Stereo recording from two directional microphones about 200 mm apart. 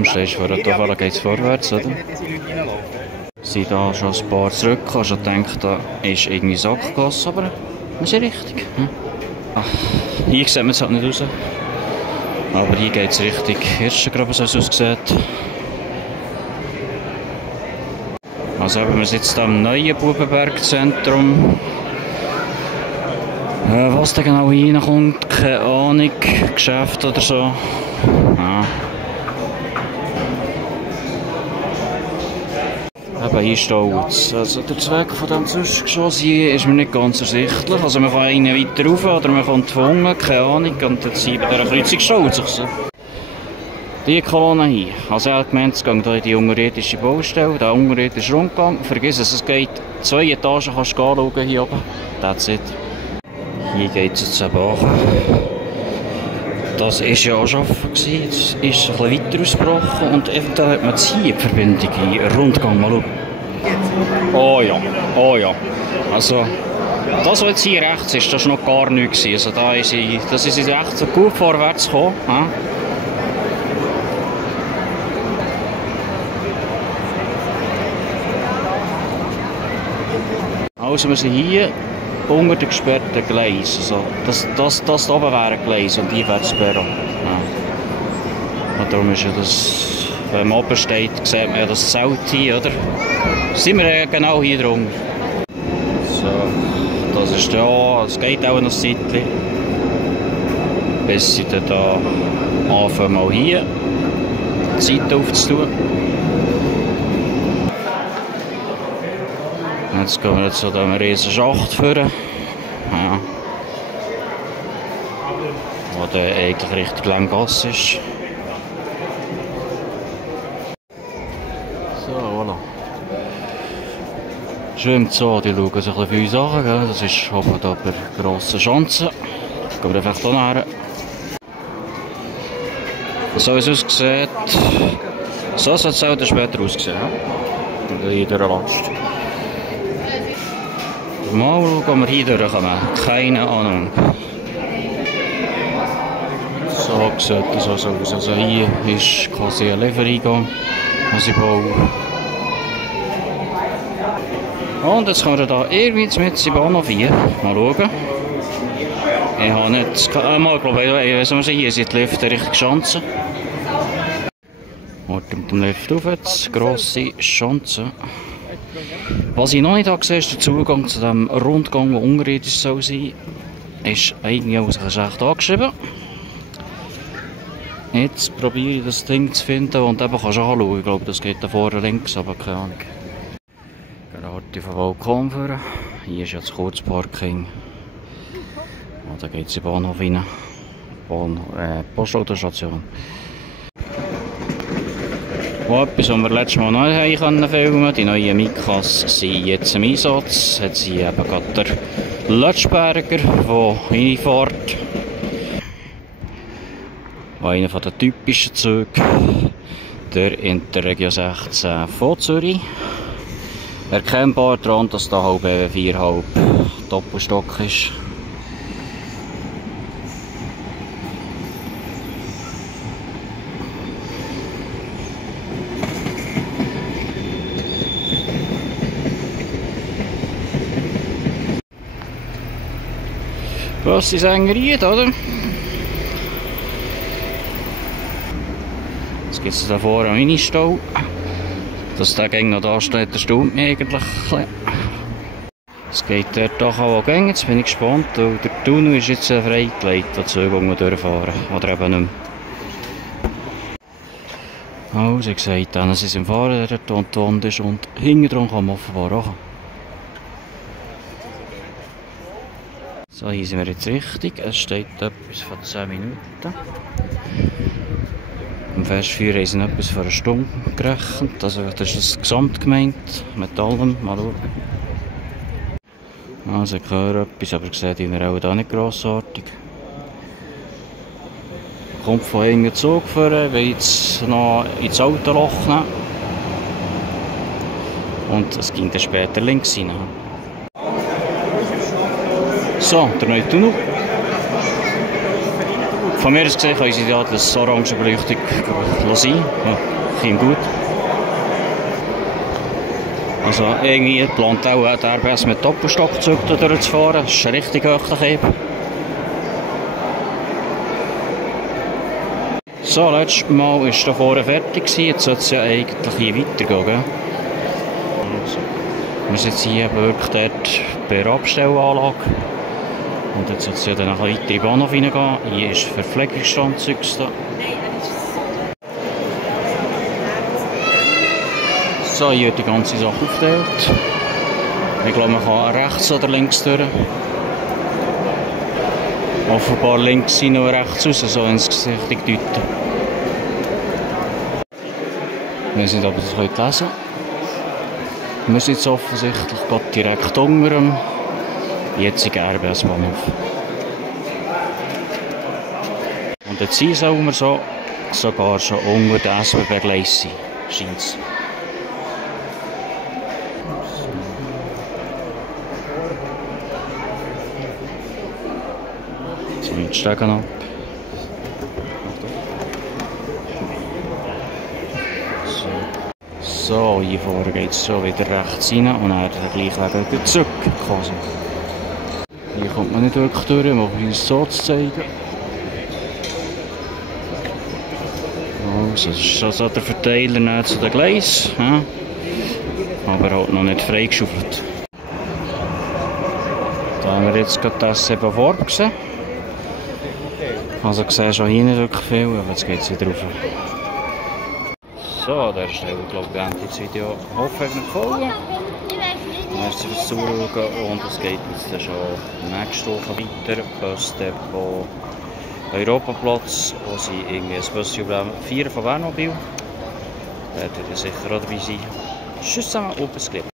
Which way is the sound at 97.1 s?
45° right (ahead or behind).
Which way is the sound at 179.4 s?
50° right (ahead or behind).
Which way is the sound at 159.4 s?
45° right (ahead or behind).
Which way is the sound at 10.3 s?
45° right (ahead or behind).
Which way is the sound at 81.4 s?
40° right (ahead or behind).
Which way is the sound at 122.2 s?
10° right (ahead or behind).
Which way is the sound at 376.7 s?
40° right (ahead or behind).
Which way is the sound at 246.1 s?
40° right (ahead or behind).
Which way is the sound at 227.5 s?
50° left (ahead or behind).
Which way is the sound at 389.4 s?
45° right (ahead or behind).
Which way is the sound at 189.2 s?
30° right (ahead or behind).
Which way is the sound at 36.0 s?
45° right (ahead or behind).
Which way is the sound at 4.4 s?
40° right (ahead or behind).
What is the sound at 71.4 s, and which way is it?
Speech, 45° right (ahead or behind).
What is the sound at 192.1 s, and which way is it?
Speech, 40° right (ahead or behind).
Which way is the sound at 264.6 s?
30° right (ahead or behind).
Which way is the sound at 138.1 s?
35° right (ahead or behind).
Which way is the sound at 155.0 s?
45° right (ahead or behind).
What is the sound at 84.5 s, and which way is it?
Speech, 45° right (ahead or behind).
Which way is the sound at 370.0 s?
45° right (ahead or behind).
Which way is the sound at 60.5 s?
50° right (ahead or behind).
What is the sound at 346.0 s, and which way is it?
Speech, 35° right (ahead or behind).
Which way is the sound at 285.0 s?
35° right (ahead or behind).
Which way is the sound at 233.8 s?
40° right (ahead or behind).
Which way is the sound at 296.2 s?
40° right (ahead or behind).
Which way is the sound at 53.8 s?
45° right (ahead or behind).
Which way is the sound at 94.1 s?
45° right (ahead or behind).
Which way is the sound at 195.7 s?
35° right (ahead or behind).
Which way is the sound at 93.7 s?
45° right (ahead or behind).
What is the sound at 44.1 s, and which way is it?
Speech, 35° right (ahead or behind).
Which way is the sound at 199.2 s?
40° right (ahead or behind).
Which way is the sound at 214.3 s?
35° right (ahead or behind).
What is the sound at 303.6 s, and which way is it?
Speech, 40° right (ahead or behind).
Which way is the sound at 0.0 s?
50° right (ahead or behind).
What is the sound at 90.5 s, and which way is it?
Speech, 45° right (ahead or behind).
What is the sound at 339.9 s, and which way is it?
Speech, 35° right (ahead or behind).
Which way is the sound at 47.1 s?
40° right (ahead or behind).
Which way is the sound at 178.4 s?
30° right (ahead or behind).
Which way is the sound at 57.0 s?
55° right (ahead or behind).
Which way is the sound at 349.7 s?
35° right (ahead or behind).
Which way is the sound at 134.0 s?
50° right (ahead or behind).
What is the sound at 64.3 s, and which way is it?
Speech, 35° right (ahead or behind).